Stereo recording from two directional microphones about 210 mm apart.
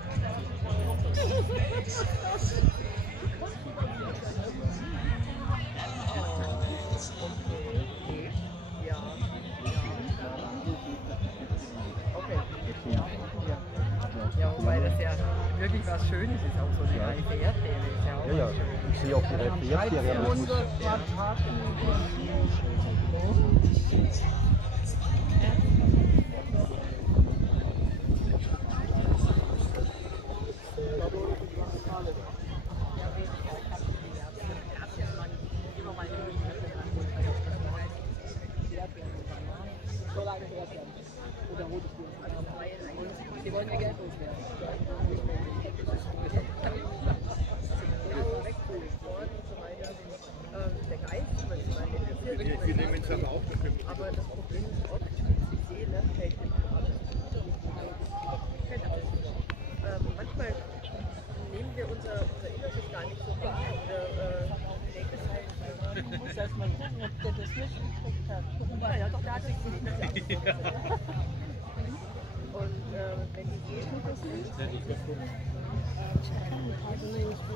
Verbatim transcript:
Ja, wobei das ja wirklich was Schönes ist, auch so eine alte Erdbeere ist ja auch ja, ja. schön. Ich sehe auch die alte Erdbeere. Die wollen ja Geld loswerden. Der Geist, wir nehmen es aber auch dafür. Aber das Problem ist oft, die Seele fällt im alles. Ähm, manchmal nehmen wir unser, unser Inneres gar nicht so wahr. Ich muss erst mal gucken, ob der das nicht gekriegt hat. Ja, doch, der hat es nicht. Und äh, wenn die Seele das nicht,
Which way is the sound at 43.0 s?
45° right (ahead or behind).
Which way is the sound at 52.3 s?
55° right (ahead or behind).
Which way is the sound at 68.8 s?
45° left (ahead or behind).